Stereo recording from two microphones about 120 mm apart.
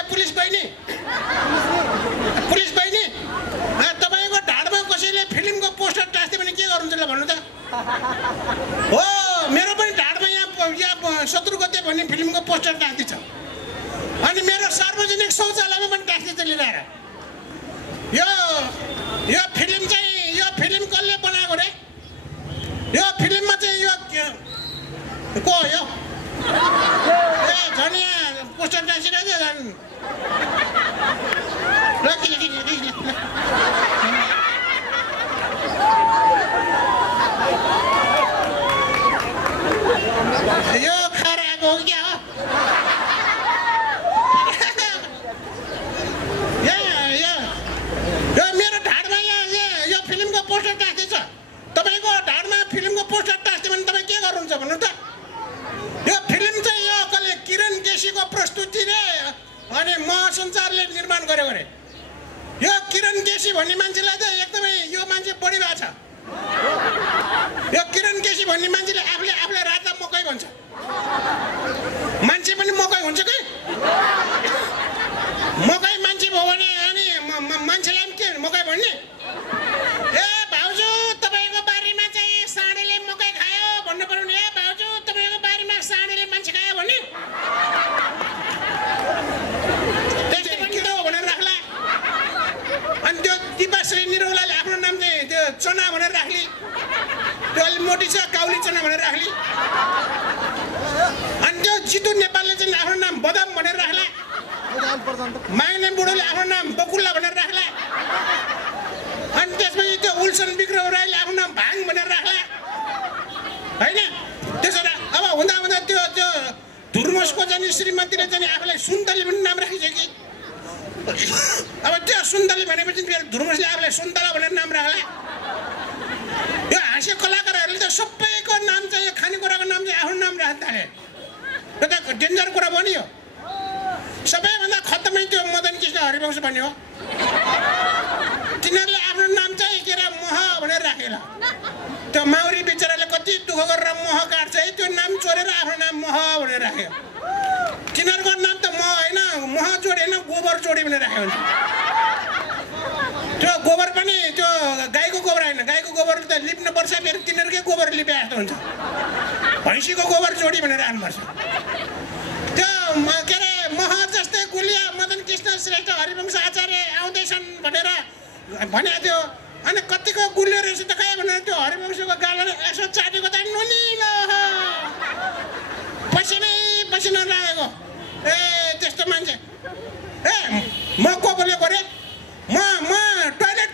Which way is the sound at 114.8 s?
25° left (ahead or behind).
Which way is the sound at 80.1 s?
25° left (ahead or behind).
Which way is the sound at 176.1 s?
25° left (ahead or behind).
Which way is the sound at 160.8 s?
25° left (ahead or behind).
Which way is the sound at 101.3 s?
25° left (ahead or behind).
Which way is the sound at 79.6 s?
35° left (ahead or behind).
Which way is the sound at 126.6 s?
25° left (ahead or behind).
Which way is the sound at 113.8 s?
25° left (ahead or behind).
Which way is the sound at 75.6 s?
25° left (ahead or behind).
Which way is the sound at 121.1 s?
25° left (ahead or behind).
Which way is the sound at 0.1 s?
25° left (ahead or behind).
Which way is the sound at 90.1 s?
25° left (ahead or behind).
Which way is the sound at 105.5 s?
25° left (ahead or behind).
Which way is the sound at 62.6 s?
25° left (ahead or behind).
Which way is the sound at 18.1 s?
25° left (ahead or behind).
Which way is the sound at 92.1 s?
35° left (ahead or behind).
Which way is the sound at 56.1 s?
25° left (ahead or behind).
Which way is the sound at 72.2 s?
25° left (ahead or behind).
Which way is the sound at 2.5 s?
25° left (ahead or behind).